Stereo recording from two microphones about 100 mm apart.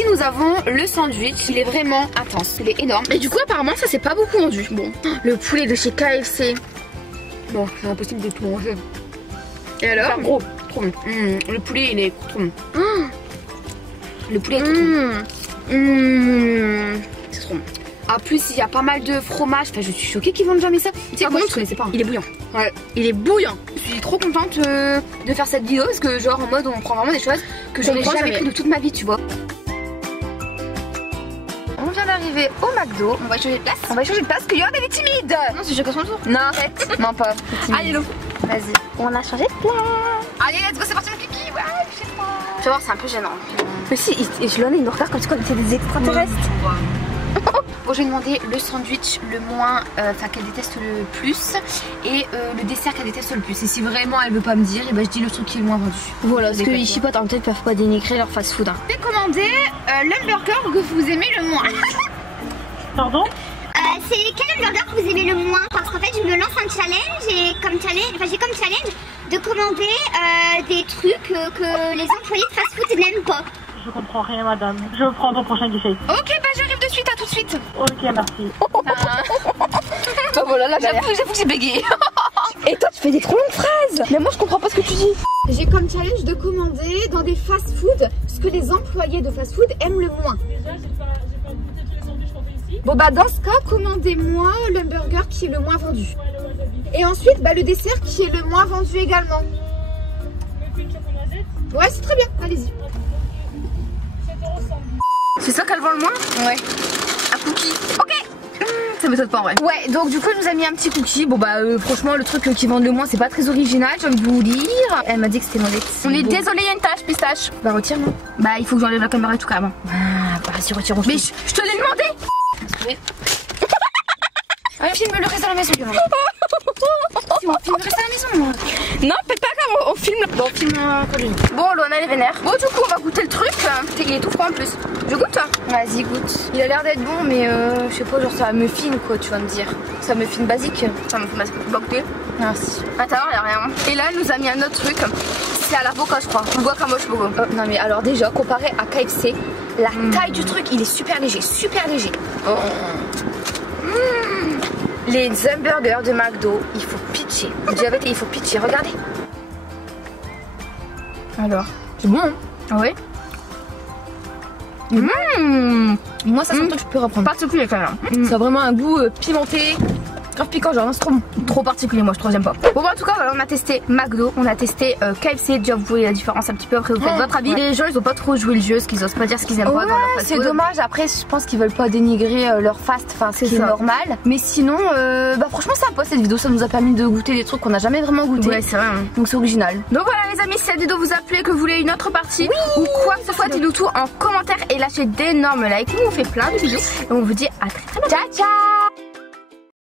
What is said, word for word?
Nous avons le sandwich, il est vraiment intense, il est énorme. Et du coup apparemment ça s'est pas beaucoup vendu. Bon, le poulet de chez K F C. Bon, c'est impossible de tout manger. Et alors? Gros, trop bon. Mmh, le poulet il est trop bon. Mmh. Le poulet est trop mmh. bon. Mmh. C'est trop bon. En plus il y a pas mal de fromage, enfin je suis choquée qu'ils vendent jamais ça. Tu sais, moi je connaissais pas. Il est bouillant. Ouais, il est bouillant. Je suis trop contente euh, de faire cette vidéo parce que genre en mode on prend vraiment des choses que je n'ai jamais, jamais pris de toute ma vie, tu vois. On vient d'arriver au McDo, on va changer de place. On va changer de place parce que Yoann elle est timide. Non, c'est chacun son tour. Non, arrête. Non, pas. Allez, Lou. Vas-y. On a changé de place. Allez, let's go, c'est parti le pipi. Ouais, je sais pas. Tu vas voir, c'est un peu gênant. Mais si, Yoann il nous regarde comme si on était des extraterrestres. Bon, j'ai demandé le sandwich le moins, enfin euh, qu'elle déteste le plus et euh, le dessert qu'elle déteste le plus. Et si vraiment elle veut pas me dire, et ben je dis le truc qui est le moins vendu. Voilà, parce que les chipotes en tête peuvent pas dénigrer leur fast food. Hein. J'ai commandé euh, l'hamburger que vous aimez le moins. Pardon? euh, C'est quel hamburger que vous aimez le moins? Parce qu'en fait je me lance un challenge et comme challenge, enfin j'ai comme challenge de commander euh, des trucs euh, que les employés de fast food n'aiment pas. Je comprends rien madame, je prends ton prochain guichet. Ok, bah j'arrive de suite, à tout de suite. Ok, merci. Ah voilà, là j'avoue que j'ai bégayé. Et toi tu fais des trop longues phrases. Mais moi je comprends pas ce que tu dis. J'ai comme challenge de commander dans des fast food ce que les employés de fast food aiment le moins. Déjà j'ai pas, pas goûté tous les sandwichs qu'on fait ici. Bon bah dans ce cas, commandez-moi l'hamburger qui est le moins vendu. Ouais, ouais, et ensuite bah le dessert qui est le moins vendu également. Le une chocolat noisette. Ouais c'est très bien, allez-y. C'est ça qu'elle vend le moins? Ouais. Un cookie. Ok. Mmh, ça m'étonne pas en vrai. Ouais, donc du coup elle nous a mis un petit cookie. Bon bah euh, franchement le truc euh, qui vendent le moins c'est pas très original, j'ai envie de vous lire. Elle m'a dit que c'était mauvais. On est désolé, il y a une tache pistache. Bah retire non. Bah il faut que j'enlève la caméra et tout carrément. Ah bah si retire on. Mais je, je te l'ai demandé. Oui. Allez, filme le reste à la maison. Si on filme le reste à la maison. Non, faites pas comme on, on filme. Bon, on filme euh, bon, Loana elle est vénère. Bon, du coup, on va goûter le truc. Il est tout froid en plus. Je goûte? Vas-y, goûte. Il a l'air d'être bon, mais euh, je sais pas, genre ça me fine quoi, tu vas me dire. Ça me fine basique. Ça me fine basique. Tu vas goûter? Merci. À l'intérieur, il n'y a rien. Et là, elle nous a mis un autre truc. C'est à l'avocat, je crois. On voit qu'un moche logo. Oh, non, mais alors, déjà, comparé à K F C, la mmh. taille du truc, il est super léger. Super léger. Oh. Mmh. Les hamburgers de McDo, il faut pitcher. Le diabète, il faut pitcher. Regardez. Alors, c'est bon, hein? Oui. Mmh. Moi, ça sent mmh. que je peux reprendre. Particulier quand même. Mmh. Ça a vraiment un goût euh, pimenté. Grave piquant, genre, c'est trop bon. Trop particulier, moi, je troisième pas. Bon, bah, en tout cas, voilà, on a testé McDo, on a testé euh, K F C. Déjà, vous voyez la différence un petit peu. Après, vous faites oh, votre avis. Ouais. Les gens, ils ont pas trop joué le jeu, parce qu'ils osent pas dire ce qu'ils aiment ouais, pas dans leur fast food. C'est dommage. Après, je pense qu'ils veulent pas dénigrer euh, leur fast, enfin, ce qui est normal. Mais sinon, euh, bah, franchement, c'est sympa cette vidéo. Ça nous a permis de goûter des trucs qu'on a jamais vraiment goûté. Ouais, c'est vrai. Hein. Donc, c'est original. Donc, voilà, les amis, si cette vidéo vous a plu, que vous voulez une autre partie oui, ou quoi que ce soit, dites-nous tout en commentaire et lâchez d'énormes likes. Nous, on fait plein de vidéos. Et on vous dit à très très bientôt. Ciao, ciao!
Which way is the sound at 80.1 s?
15° left (ahead or behind).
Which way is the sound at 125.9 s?
20° right (ahead or behind).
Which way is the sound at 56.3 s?
55° left (ahead or behind).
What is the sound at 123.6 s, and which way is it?
Turkey, 25° right (ahead or behind).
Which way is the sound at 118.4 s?
Centre (ahead or behind).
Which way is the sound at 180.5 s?
15° right (ahead or behind).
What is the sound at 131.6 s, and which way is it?
Speech, 5° left (ahead or behind).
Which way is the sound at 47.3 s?
5° left (ahead or behind).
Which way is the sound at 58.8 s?
15° right (ahead or behind).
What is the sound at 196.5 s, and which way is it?
Speech, 15° right (ahead or behind).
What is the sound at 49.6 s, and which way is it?
Speech, 10° left (ahead or behind).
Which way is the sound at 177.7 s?
15° left (ahead or behind).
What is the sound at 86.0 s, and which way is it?
Speech, 90° right.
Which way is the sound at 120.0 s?
20° right (ahead or behind).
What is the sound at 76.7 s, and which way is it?
Music, centre (ahead or behind).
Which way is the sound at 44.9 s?
15° left (ahead or behind).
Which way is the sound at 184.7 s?
10° right (ahead or behind).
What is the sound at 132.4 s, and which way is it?
Speech, 10° left (ahead or behind).